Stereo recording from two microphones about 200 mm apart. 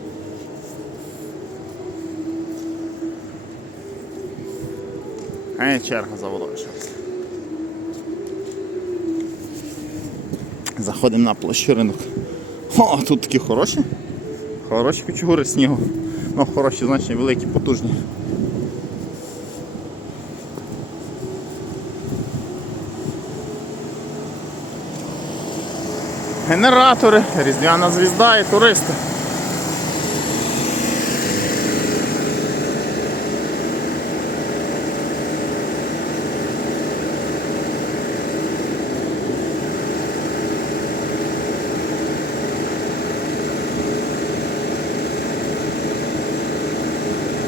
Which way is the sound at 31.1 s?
45° left (ahead or behind).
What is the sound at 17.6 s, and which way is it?
Speech, 15° left (ahead or behind).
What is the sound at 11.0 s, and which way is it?
Speech, 40° right (ahead or behind).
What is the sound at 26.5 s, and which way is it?
Speech, centre (ahead or behind).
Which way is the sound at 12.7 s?
35° right (ahead or behind).